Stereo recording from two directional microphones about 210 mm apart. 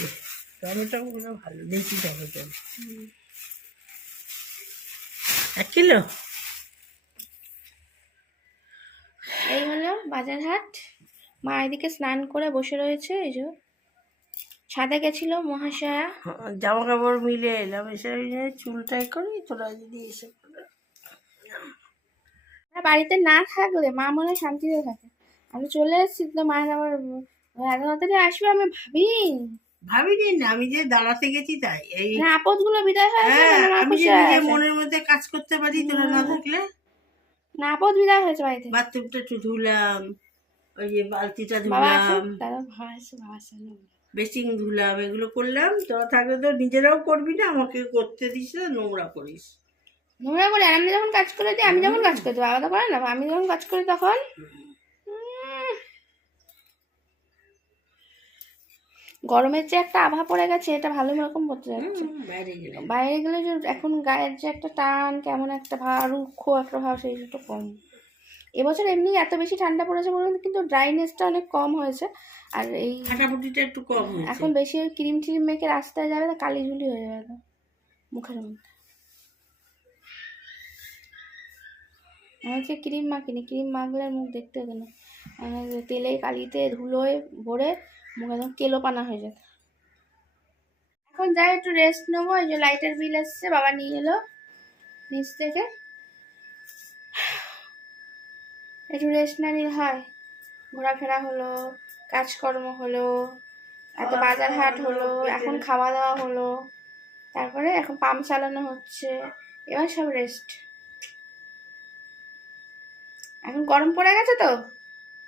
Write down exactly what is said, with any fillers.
টমেটোগুলো ভালো, দেশি টমেটো। এক কিলো। এই হলো বাজার হাট। মা এদিকে স্নান করে বসে রয়েছে। এই যে ছাদে গেছিল মহাশয়া, জামা কাপড় মিলে এলাম, এসে চুলটাই করে তোরা যদি এসে বাড়িতে না থাকলে মা মনে শান্তিতে থাকে। আমি চলে এসেছি তো মায়ের আবার এগারোটাতে আসবে আমি ভাবি ভাবিনি না, আমি যে দাঁড়াতে গেছি তাই এই আপদ গুলো বিদায় হয়েছে। আমি যে মনের মধ্যে কাজ করতে পারি তোরা না থাকলে। না আপদ বিদায় হয়েছে বাড়িতে। বাথরুমটা একটু ধুলাম, ওই যে বালতিটা ধুলাম, বেসিং ধুলাম, এগুলো করলাম। তোরা থাকলে তো নিজেরাও করবি না, আমাকে করতে দিস না, নোংরা করিস। নোংরা করে আমি যখন কাজ করে দিই, আমি যখন কাজ করে দিই, আলাদা করে না, আমি যখন কাজ করি তখন গরমের যে একটা আভা পড়ে গেছে, এটা ভালো রকম পড়তে যাচ্ছে। বাইরে গেলে বাইরে গেলে যে এখন গায়ের যে একটা টান, কেমন একটা ভাব, রুক্ষ একটা ভাব, সেইটা কম। এবছর এমনি এত বেশি ঠান্ডা পড়েছে বলে কিন্তু ড্রাইনেসটা অনেক কম হয়েছে। আর এই ফাটাফুটিটা একটু কম হয়েছে। এখন বেশি ক্রিম ট্রিম মেখে রাস্তায় যাবে না, কালি ঝুলি হয়ে যাবে তো মুখের মধ্যে। আমি হচ্ছে ক্রিম মাখিনি, ক্রিম মাখলে মুখ দেখতে হতো না, তেলে কালিতে ধুলোয় ভরে মুখ একদম কেলো পানা হয়ে যেত। এখন যাই একটু রেস্ট নেবো। এই যে লাইটের বিল এসছে, বাবা নিয়ে এলো নিচ থেকে, একটু রেস্ট না নিলে হয়। ঘোরাফেরা হলো, কাজকর্ম হলো, এত বাজার হাট হলো, এখন খাওয়া দাওয়া হলো, তারপরে এখন পাম্প চালানো হচ্ছে, এবার সব রেস্ট। এখন গরম পড়ে গেছে তো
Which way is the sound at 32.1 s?
10° right (ahead or behind).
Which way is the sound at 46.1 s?
45° right (ahead or behind).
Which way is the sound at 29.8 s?
40° right (ahead or behind).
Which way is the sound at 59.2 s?
5° right (ahead or behind).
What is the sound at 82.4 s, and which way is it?
Speech, 15° right (ahead or behind).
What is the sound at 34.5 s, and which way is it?
A woman's voice, 40° right (ahead or behind).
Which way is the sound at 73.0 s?
45° right (ahead or behind).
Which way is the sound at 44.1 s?
50° right (ahead or behind).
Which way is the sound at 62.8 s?
15° right (ahead or behind).